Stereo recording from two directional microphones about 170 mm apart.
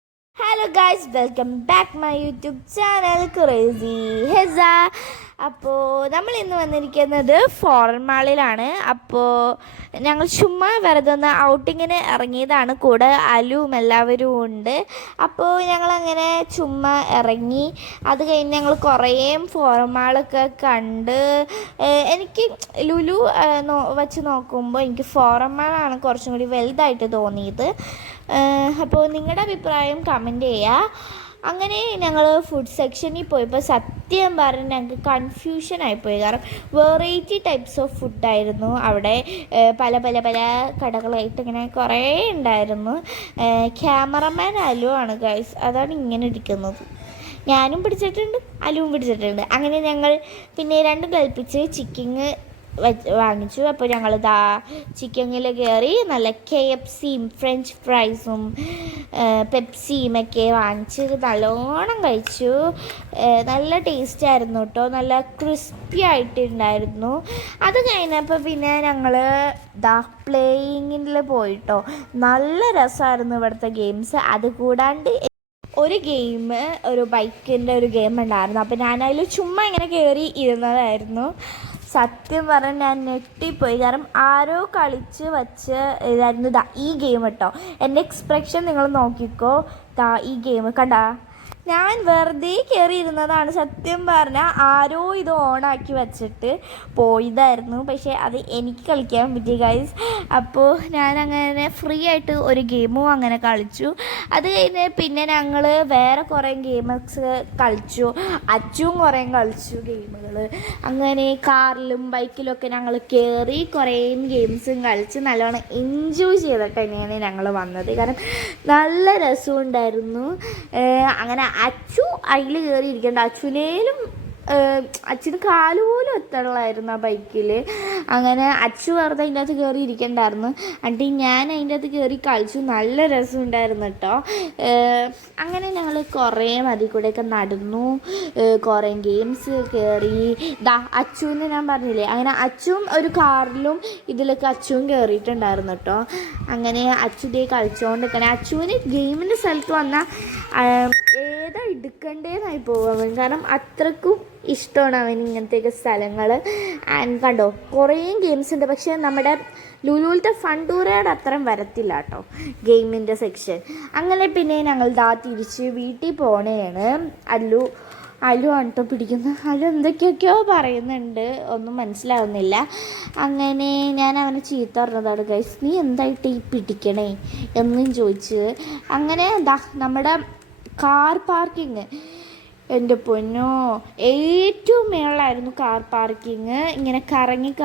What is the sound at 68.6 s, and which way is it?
Speech, 50° right (ahead or behind).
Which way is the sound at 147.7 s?
20° right (ahead or behind).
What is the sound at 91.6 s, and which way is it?
A woman's voice, 40° right (ahead or behind).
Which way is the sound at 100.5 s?
60° right (ahead or behind).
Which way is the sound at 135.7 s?
30° right (ahead or behind).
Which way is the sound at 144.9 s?
40° right (ahead or behind).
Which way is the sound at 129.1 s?
25° right (ahead or behind).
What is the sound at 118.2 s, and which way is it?
Speech, centre (ahead or behind).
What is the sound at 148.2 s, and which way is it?
A woman's voice, 30° right (ahead or behind).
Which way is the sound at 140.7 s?
25° right (ahead or behind).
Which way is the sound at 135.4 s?
10° right (ahead or behind).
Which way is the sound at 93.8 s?
40° right (ahead or behind).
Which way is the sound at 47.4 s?
40° right (ahead or behind).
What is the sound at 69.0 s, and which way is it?
A woman's voice, 35° right (ahead or behind).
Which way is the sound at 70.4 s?
45° right (ahead or behind).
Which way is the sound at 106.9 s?
25° right (ahead or behind).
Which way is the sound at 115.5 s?
20° right (ahead or behind).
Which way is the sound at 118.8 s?
15° right (ahead or behind).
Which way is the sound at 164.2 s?
45° right (ahead or behind).